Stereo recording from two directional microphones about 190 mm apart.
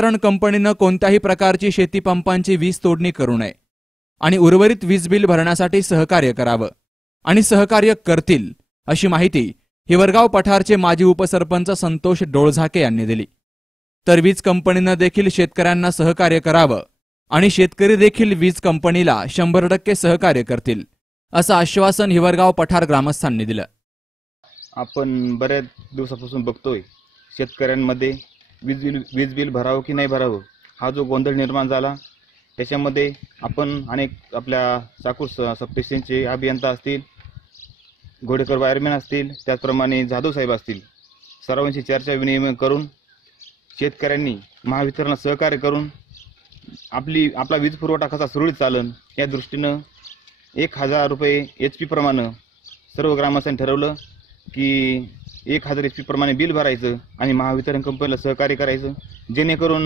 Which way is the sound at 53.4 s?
40° left (ahead or behind).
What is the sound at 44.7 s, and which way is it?
A man's voice, 35° left (ahead or behind).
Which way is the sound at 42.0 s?
20° left (ahead or behind).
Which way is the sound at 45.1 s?
15° left (ahead or behind).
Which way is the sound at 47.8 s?
35° left (ahead or behind).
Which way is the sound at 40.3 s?
40° left (ahead or behind).